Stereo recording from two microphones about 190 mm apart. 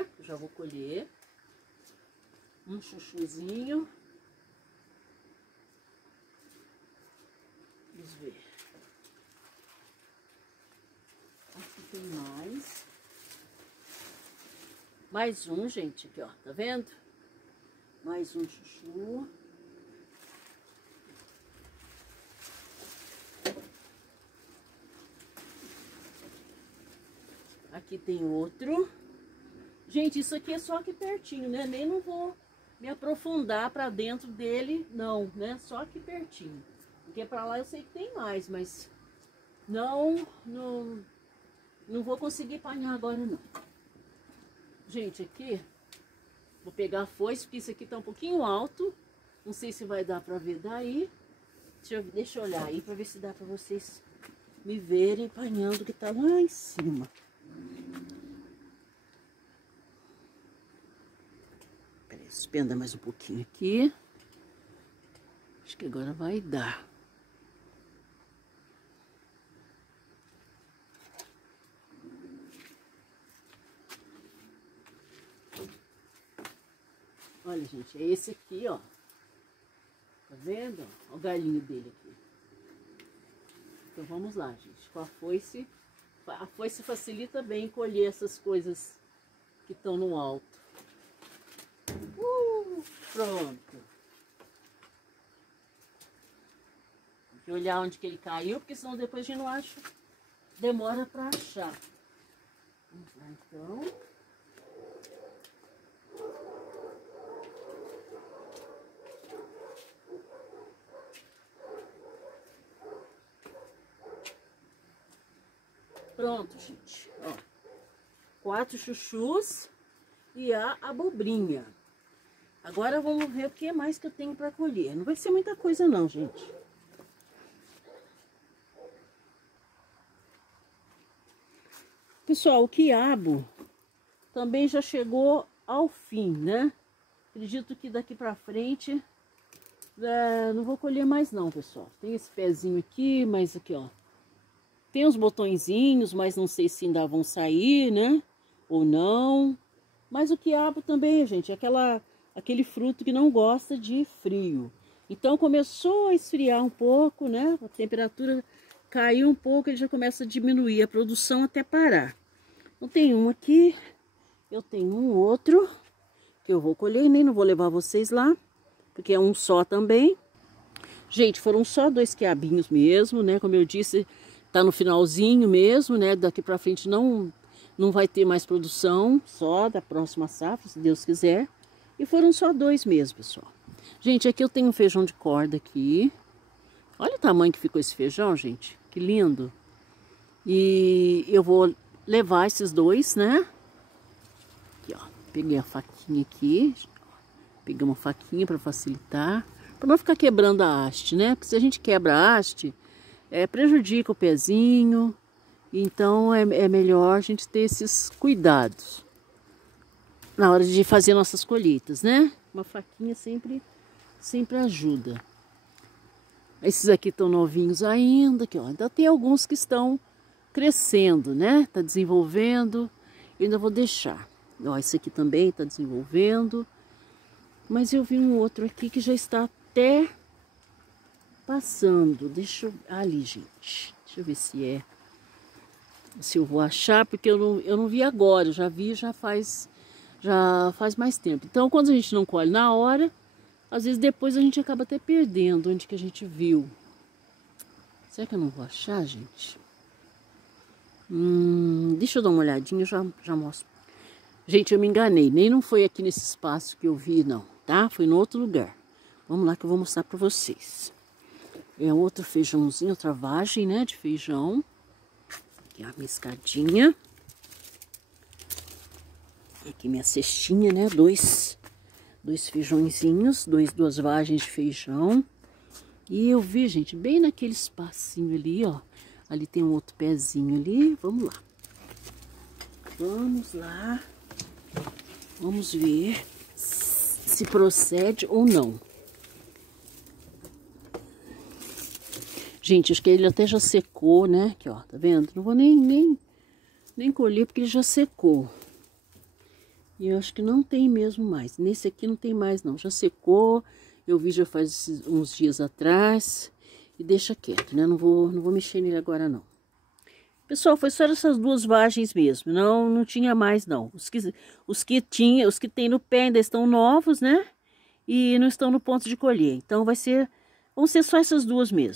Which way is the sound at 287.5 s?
25° right (ahead or behind).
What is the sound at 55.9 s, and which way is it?
Speech, 35° right (ahead or behind).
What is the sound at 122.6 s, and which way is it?
Speech, centre (ahead or behind).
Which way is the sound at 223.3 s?
15° right (ahead or behind).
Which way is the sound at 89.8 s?
5° left (ahead or behind).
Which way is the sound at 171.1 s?
30° right (ahead or behind).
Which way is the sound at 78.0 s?
10° left (ahead or behind).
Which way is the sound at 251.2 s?
15° right (ahead or behind).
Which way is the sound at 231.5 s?
45° right (ahead or behind).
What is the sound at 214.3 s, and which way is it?
Speech, 45° right (ahead or behind).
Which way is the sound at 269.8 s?
10° right (ahead or behind).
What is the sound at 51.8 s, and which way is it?
Speech, centre (ahead or behind).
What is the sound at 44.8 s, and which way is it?
Speech, 10° right (ahead or behind).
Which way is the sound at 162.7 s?
40° left (ahead or behind).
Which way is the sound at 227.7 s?
40° right (ahead or behind).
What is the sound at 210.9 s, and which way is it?
Speech, 45° right (ahead or behind).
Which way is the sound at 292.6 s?
35° right (ahead or behind).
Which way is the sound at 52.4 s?
15° right (ahead or behind).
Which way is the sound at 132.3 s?
55° left (ahead or behind).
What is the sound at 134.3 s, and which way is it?
A woman's voice, 15° left (ahead or behind).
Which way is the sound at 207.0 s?
15° right (ahead or behind).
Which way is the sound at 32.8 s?
5° left (ahead or behind).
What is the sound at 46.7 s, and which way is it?
Speech, centre (ahead or behind).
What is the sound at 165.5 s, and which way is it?
Speech, 20° left (ahead or behind).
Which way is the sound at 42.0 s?
15° right (ahead or behind).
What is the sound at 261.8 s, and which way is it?
Speech, 20° right (ahead or behind).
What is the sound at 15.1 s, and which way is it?
Speech, 10° right (ahead or behind).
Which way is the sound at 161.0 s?
60° left (ahead or behind).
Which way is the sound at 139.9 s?
15° left (ahead or behind).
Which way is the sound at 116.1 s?
20° left (ahead or behind).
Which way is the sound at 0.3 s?
10° right (ahead or behind).